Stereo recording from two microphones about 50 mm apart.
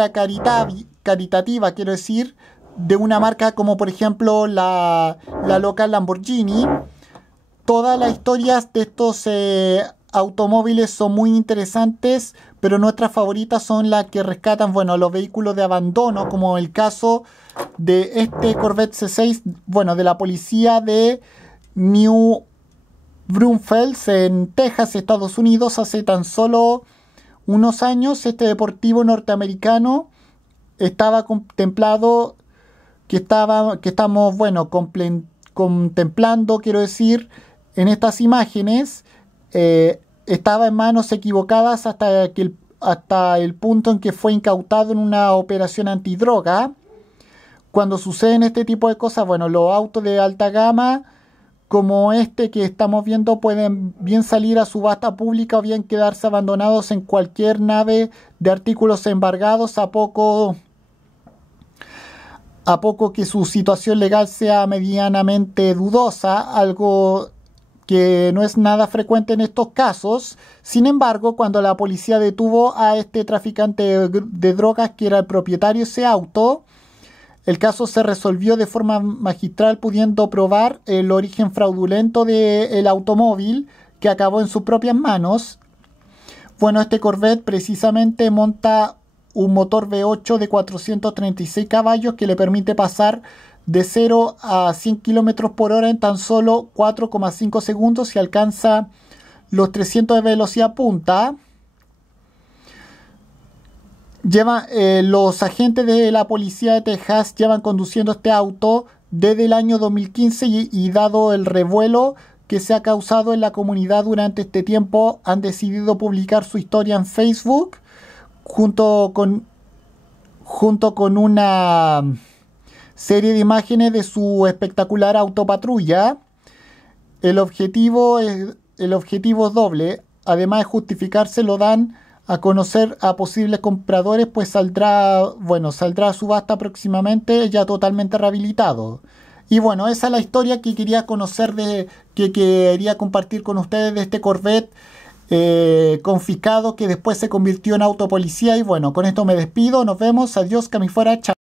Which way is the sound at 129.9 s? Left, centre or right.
Centre.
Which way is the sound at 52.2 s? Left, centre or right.
Centre.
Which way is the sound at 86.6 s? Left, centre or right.
Centre.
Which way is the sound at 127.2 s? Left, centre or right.
Centre.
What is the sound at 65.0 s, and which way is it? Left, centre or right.
Speech, centre.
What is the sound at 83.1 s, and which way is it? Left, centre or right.
Speech, centre.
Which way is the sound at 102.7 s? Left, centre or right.
Centre.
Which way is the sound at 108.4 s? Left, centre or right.
Centre.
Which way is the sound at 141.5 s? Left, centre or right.
Centre.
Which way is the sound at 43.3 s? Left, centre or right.
Centre.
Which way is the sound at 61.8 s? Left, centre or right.
Centre.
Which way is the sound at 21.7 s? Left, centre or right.
Centre.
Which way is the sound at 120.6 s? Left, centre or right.
Centre.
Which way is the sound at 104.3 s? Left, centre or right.
Centre.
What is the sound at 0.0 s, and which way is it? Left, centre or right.
Speech, centre.